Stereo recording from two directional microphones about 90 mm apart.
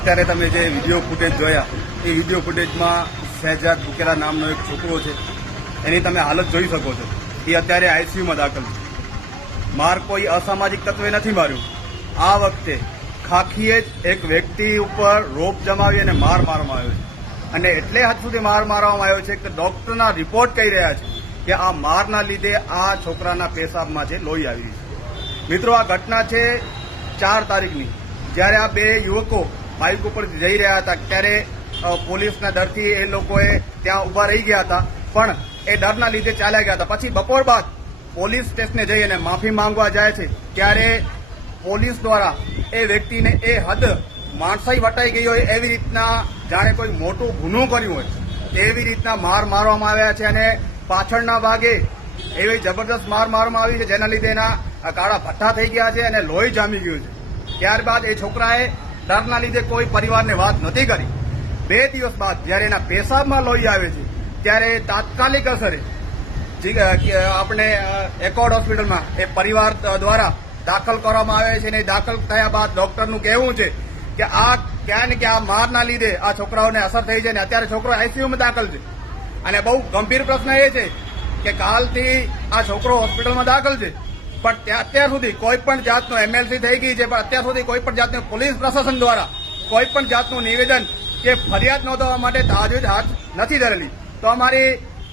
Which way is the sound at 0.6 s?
35° left (ahead or behind).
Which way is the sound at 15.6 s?
35° left (ahead or behind).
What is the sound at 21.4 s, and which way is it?
A man's voice, 25° left (ahead or behind).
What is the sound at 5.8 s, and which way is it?
Speech, 25° left (ahead or behind).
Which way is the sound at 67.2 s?
25° left (ahead or behind).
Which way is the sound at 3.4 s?
25° left (ahead or behind).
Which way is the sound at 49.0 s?
20° left (ahead or behind).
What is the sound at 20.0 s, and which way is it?
Speech, 30° left (ahead or behind).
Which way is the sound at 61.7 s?
35° left (ahead or behind).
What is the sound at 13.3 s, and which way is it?
Speech, 30° left (ahead or behind).